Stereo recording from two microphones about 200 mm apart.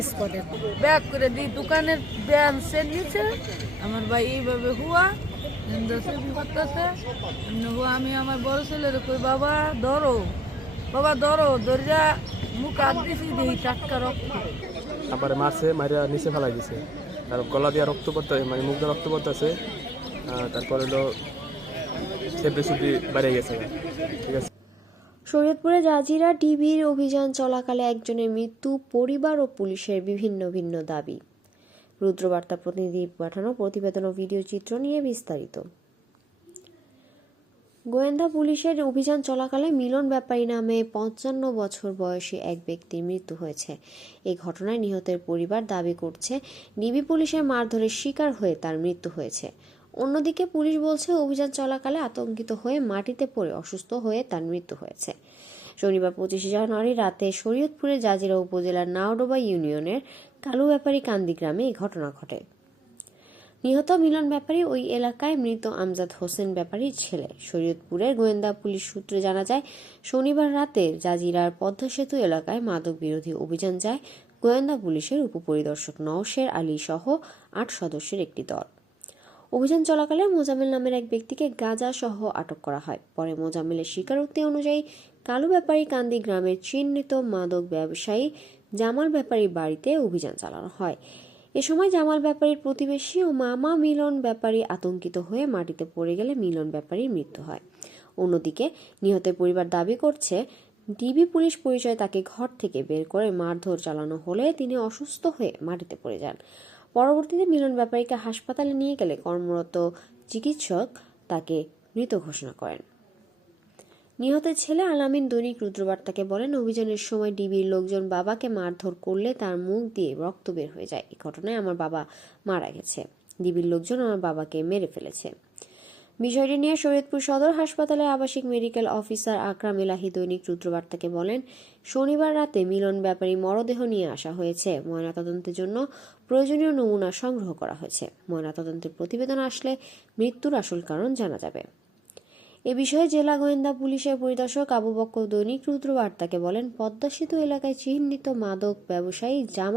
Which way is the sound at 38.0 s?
10° right (ahead or behind).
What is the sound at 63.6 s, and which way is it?
Speech, 5° right (ahead or behind).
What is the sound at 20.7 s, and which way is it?
Speech, 20° right (ahead or behind).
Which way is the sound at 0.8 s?
5° right (ahead or behind).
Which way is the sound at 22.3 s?
15° right (ahead or behind).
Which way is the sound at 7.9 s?
20° right (ahead or behind).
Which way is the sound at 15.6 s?
15° right (ahead or behind).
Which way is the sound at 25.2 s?
10° right (ahead or behind).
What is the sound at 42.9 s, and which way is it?
Speech, centre (ahead or behind).